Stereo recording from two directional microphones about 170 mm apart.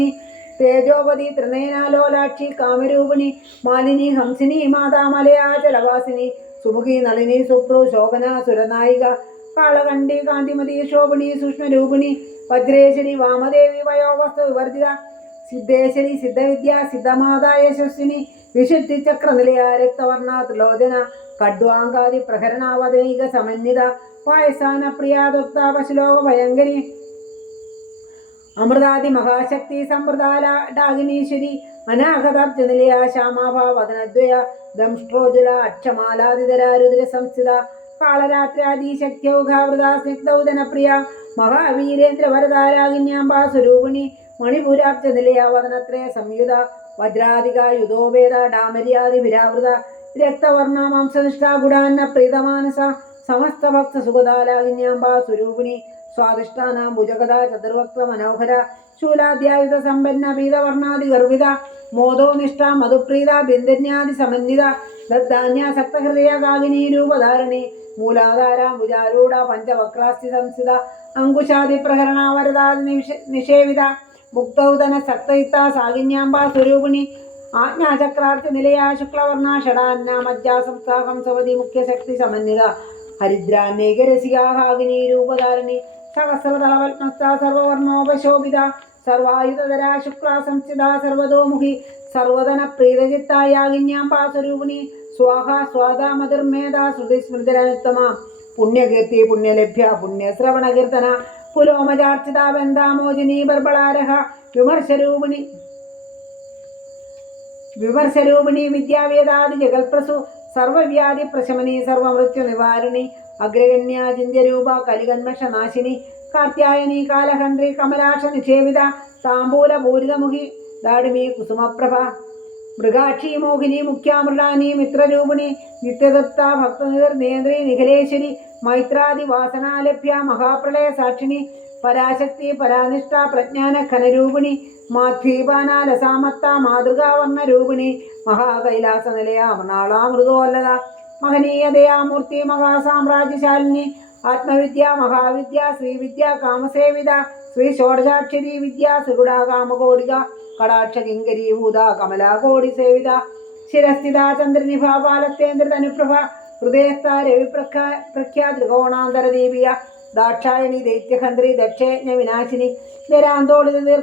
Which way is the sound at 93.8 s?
45° left (ahead or behind).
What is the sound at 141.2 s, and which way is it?
Speech, 40° left (ahead or behind).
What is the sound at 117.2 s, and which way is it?
Speech, 40° left (ahead or behind).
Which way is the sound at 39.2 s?
65° left (ahead or behind).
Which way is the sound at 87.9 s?
45° left (ahead or behind).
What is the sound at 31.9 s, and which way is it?
Speech, 60° left (ahead or behind).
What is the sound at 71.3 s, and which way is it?
A woman's voice, 40° left (ahead or behind).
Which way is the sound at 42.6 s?
45° left (ahead or behind).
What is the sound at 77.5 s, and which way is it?
A woman's voice, 35° left (ahead or behind).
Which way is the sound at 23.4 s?
60° left (ahead or behind).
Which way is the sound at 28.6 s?
50° left (ahead or behind).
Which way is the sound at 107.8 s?
45° left (ahead or behind).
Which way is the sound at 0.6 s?
50° left (ahead or behind).